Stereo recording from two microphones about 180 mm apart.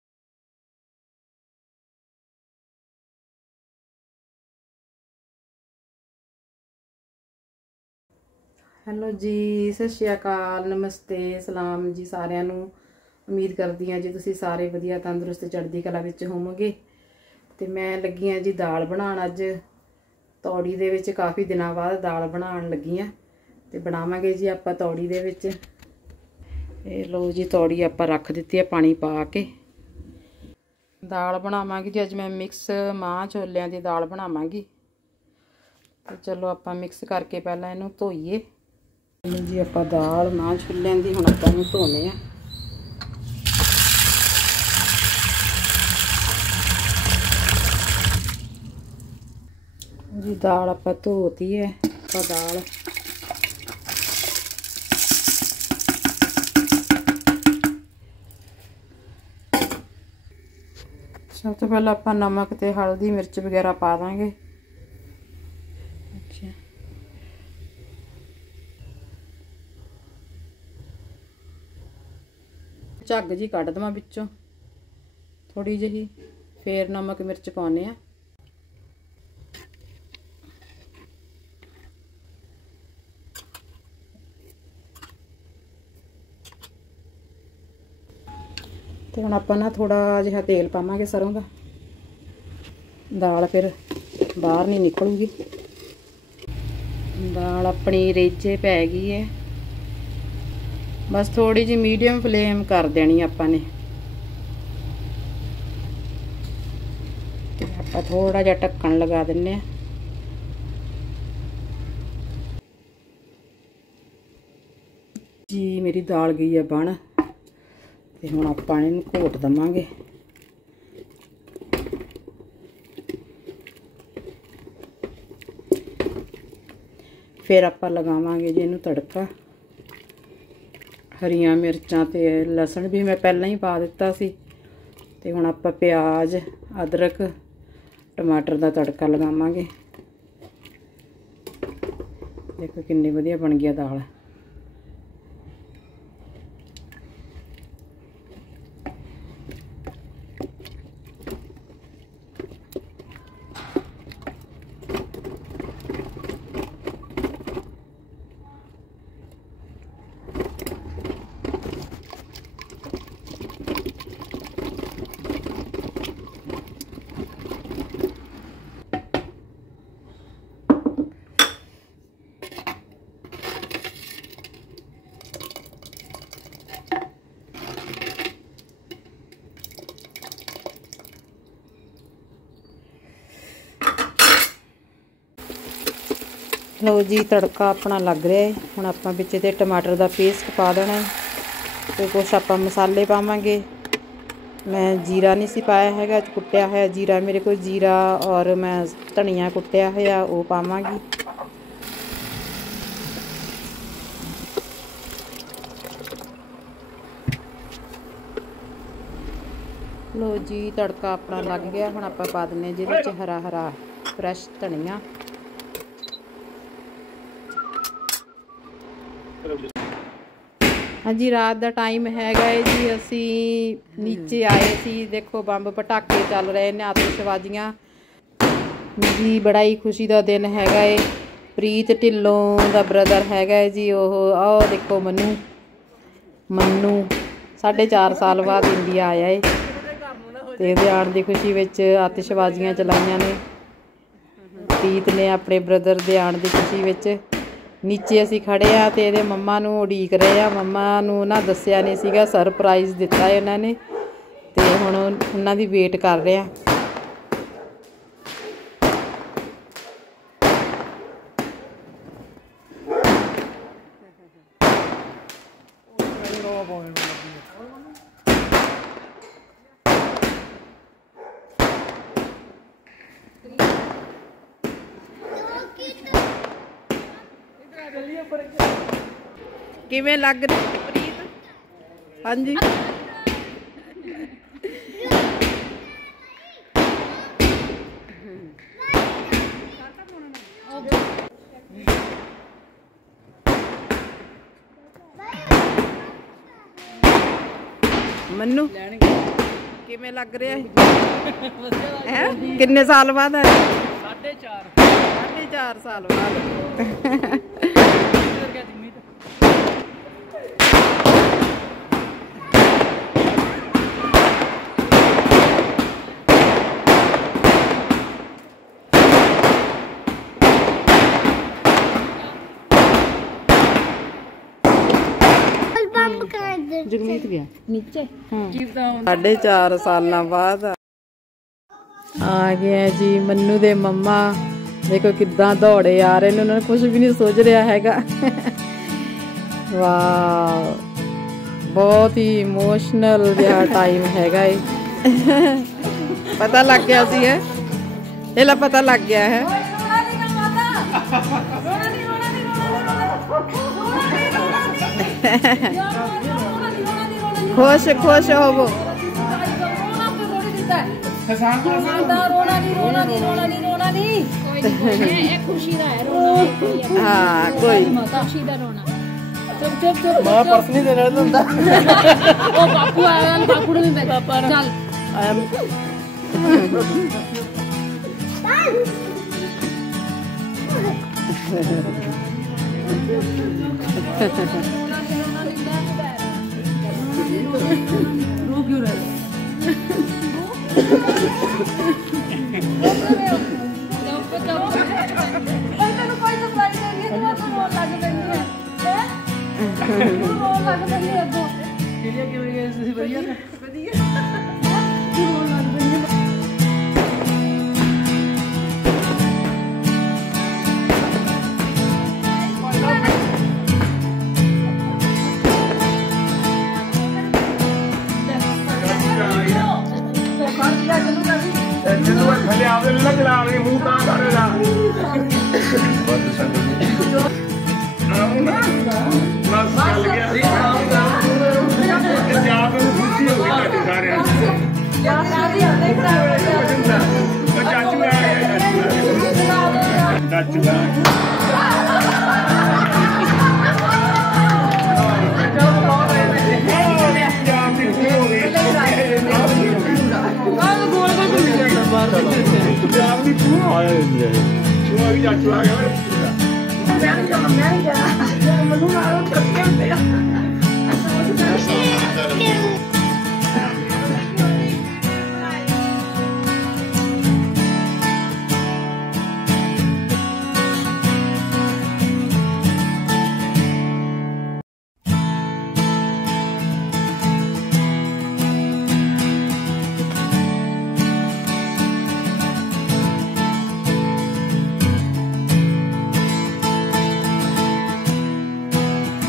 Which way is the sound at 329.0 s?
15° left (ahead or behind).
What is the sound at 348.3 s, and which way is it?
Music, centre (ahead or behind).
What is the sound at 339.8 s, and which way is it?
Speech, 5° right (ahead or behind).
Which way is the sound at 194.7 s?
Centre (ahead or behind).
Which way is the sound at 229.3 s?
5° right (ahead or behind).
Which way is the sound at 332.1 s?
5° right (ahead or behind).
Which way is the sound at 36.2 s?
Centre (ahead or behind).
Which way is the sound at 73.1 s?
20° left (ahead or behind).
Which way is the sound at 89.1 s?
25° left (ahead or behind).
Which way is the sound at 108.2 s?
5° left (ahead or behind).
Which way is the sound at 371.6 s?
20° right (ahead or behind).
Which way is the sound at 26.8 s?
5° right (ahead or behind).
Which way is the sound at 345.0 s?
15° left (ahead or behind).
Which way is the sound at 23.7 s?
10° right (ahead or behind).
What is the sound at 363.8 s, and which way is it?
Speech, 10° right (ahead or behind).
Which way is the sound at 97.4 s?
5° left (ahead or behind).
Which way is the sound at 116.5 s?
10° left (ahead or behind).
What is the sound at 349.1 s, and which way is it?
Speech, 5° left (ahead or behind).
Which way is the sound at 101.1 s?
5° left (ahead or behind).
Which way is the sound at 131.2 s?
10° left (ahead or behind).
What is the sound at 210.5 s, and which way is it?
A woman's voice, centre (ahead or behind).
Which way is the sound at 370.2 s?
10° right (ahead or behind).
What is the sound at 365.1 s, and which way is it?
Speech, 40° right (ahead or behind).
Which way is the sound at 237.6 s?
5° right (ahead or behind).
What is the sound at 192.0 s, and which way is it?
A woman's voice, centre (ahead or behind).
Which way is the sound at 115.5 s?
10° left (ahead or behind).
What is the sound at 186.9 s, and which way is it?
A woman's voice, 5° right (ahead or behind).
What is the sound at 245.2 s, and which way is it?
Speech, 5° right (ahead or behind).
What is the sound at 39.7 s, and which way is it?
Speech, 10° left (ahead or behind).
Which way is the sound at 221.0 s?
10° right (ahead or behind).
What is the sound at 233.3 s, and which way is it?
Speech, centre (ahead or behind).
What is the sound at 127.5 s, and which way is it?
Speech, 10° left (ahead or behind).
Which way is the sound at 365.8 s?
35° right (ahead or behind).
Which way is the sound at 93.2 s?
25° left (ahead or behind).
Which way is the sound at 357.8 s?
15° left (ahead or behind).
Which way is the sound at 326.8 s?
35° left (ahead or behind).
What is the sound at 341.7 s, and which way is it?
Music, centre (ahead or behind).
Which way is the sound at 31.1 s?
Centre (ahead or behind).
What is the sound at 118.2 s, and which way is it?
Speech, 10° left (ahead or behind).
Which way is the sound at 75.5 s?
25° left (ahead or behind).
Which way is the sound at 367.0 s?
15° left (ahead or behind).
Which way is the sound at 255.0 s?
5° right (ahead or behind).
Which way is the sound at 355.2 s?
15° left (ahead or behind).